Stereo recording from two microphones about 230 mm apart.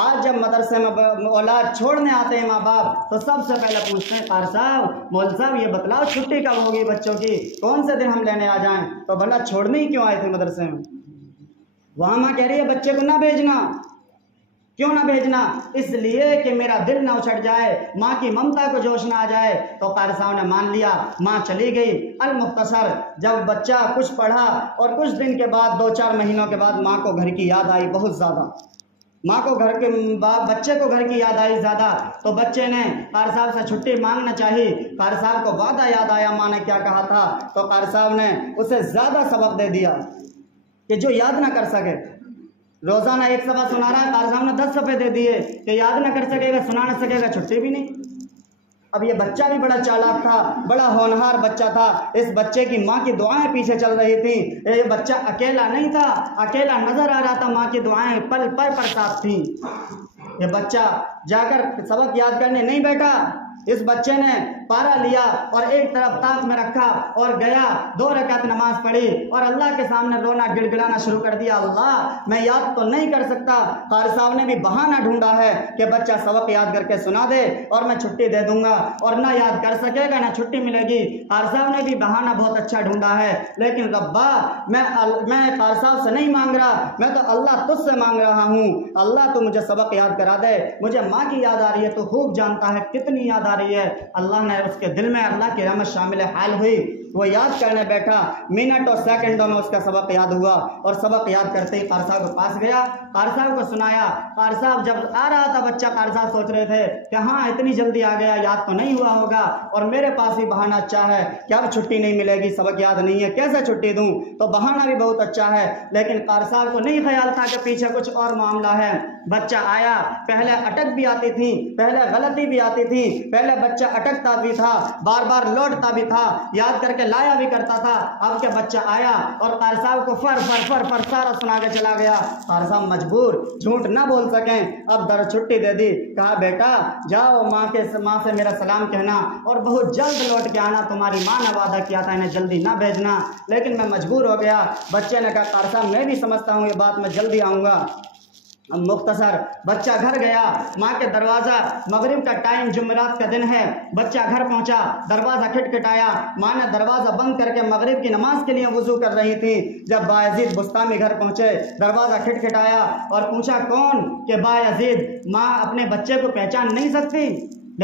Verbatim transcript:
आज जब मदरसे में औलाद छोड़ने आते हैं माँ बाप तो सबसे पहले पूछते हैं कार साहब मौलवी साहब ये बतलाओ छुट्टी कब होगी बच्चों की, कौन से दिन हम लेने आ जाएं। तो भला छोड़ने ही क्यों आए थे मदरसे में? वहाँ माँ कह रही है बच्चे को ना भेजना। क्यों ना भेजना? इसलिए कि मेरा दिल ना उछट जाए, माँ की ममता को जोश ना आ जाए। तो कारी साहब ने मान लिया, माँ चली गई। अल मुख्तसर जब बच्चा कुछ पढ़ा और कुछ दिन के बाद दो चार महीनों के बाद माँ को घर की याद आई बहुत ज़्यादा, माँ को घर के बाद बच्चे को घर की याद आई ज़्यादा। तो बच्चे ने कारी साहब से छुट्टी मांगना चाहिए। कारी साहब को वादा याद आया माँ ने क्या कहा था, तो कारी साहब ने उसे ज़्यादा सबक दे दिया कि जो याद ना कर सके। रोज़ाना एक सफ़ा सुना रहा है, कारी साहब ने दस सफ़े दे दिए कि याद ना कर सकेगा, सुना ना सकेगा, छुट्टी भी नहीं। अब ये बच्चा भी बड़ा चालाक था, बड़ा होनहार बच्चा था। इस बच्चे की माँ की दुआएं पीछे चल रही थी। ये बच्चा अकेला नहीं था, अकेला नजर आ रहा था, माँ की दुआएं पल पल पर साथ थी। ये बच्चा जाकर सबक याद करने नहीं बैठा। इस बच्चे ने पारा लिया और एक तरफ ताक में रखा और गया, दो रकात नमाज पढ़ी और अल्लाह के सामने रोना गिड़गिड़ाना शुरू कर दिया। अल्लाह मैं याद तो नहीं कर सकता। कारी साहब ने भी बहाना ढूंढा है कि बच्चा सबक याद करके सुना दे और मैं छुट्टी दे दूंगा, और ना याद कर सकेगा ना छुट्टी मिलेगी। कारी साहब ने भी बहाना बहुत अच्छा ढूंढा है, लेकिन रब्बा मैं मैं कारी साहब से नहीं मांग रहा, मैं तो अल्लाह तुझसे मांग रहा हूँ। अल्लाह तू मुझे सबक याद करा दे, मुझे माँ की याद आ रही है, तो खूब जानता है कितनी याद आ रही है। अल्लाह ने उसके दिल में अल्लाह की रहमत शामिल हाल हुई। वो याद करने बैठा, मिनट और सेकंडों में उसका सबक याद हुआ और सबक याद करते ही कारी साहब के पास गया, कारी साहब को सुनाया। कारी साहब जब आ रहा था बच्चा, कारी साहब सोच रहे थे कि हाँ इतनी जल्दी आ गया, याद तो नहीं हुआ होगा और मेरे पास भी बहाना अच्छा है कि अब छुट्टी नहीं मिलेगी, सबक याद नहीं है, कैसे छुट्टी दूँ। तो बहाना भी बहुत अच्छा है, लेकिन कारी साहब को नहीं ख्याल था कि पीछे कुछ और मामला है। बच्चा आया, पहले अटक भी आती थी, पहले गलती भी आती थी, पहले बच्चा अटकता भी था, बार बार लौटता भी था, याद करके लाया भी करता था। अब के बच्चा आया और कारी साहब को फर फर फर फर सारा सुना के चला गया। कारी साहब मजबूर, झूठ ना बोल सकें, अब दर छुट्टी दे दी। कहा बेटा जाओ माँ के माँ से मेरा सलाम कहना और बहुत जल्द लौट के आना, तुम्हारी माँ ने वादा किया था इन्हें जल्दी ना भेजना, लेकिन मैं मजबूर हो गया। बच्चे ने कहा कारी साहब मैं भी समझता हूँ ये बात, मैं जल्दी आऊँगा। मुख्तसर बच्चा घर गया, माँ के दरवाज़ा, मगरिब का टाइम, जुमेरात का दिन है। बच्चा घर पहुँचा, दरवाज़ा खटखटाया, माँ ने दरवाज़ा बंद करके मगरिब की नमाज के लिए वज़ू कर रही थी। जब बायजीद बुस्तामी घर पहुँचे, दरवाज़ा खटखटाया और पूछा कौन? कि बायजीद। माँ अपने बच्चे को पहचान नहीं सकती,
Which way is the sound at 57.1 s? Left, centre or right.
Left.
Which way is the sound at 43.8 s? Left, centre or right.
Left.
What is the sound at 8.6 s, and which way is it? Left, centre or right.
A man's voice, left.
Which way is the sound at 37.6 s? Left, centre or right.
Left.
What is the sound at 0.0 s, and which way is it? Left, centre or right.
A man's voice, left.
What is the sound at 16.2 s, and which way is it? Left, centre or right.
A man's voice, left.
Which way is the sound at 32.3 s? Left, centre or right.
Left.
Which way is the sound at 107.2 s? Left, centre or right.
Left.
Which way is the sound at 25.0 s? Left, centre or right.
Left.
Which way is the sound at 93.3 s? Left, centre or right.
Left.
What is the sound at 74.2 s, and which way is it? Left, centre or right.
A woman's voice, left.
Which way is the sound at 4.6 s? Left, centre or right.
Left.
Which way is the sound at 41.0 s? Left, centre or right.
Left.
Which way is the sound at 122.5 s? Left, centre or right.
Left.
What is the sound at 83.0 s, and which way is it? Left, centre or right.
A woman's voice, left.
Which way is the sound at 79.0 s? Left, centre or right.
Left.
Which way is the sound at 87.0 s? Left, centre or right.
Left.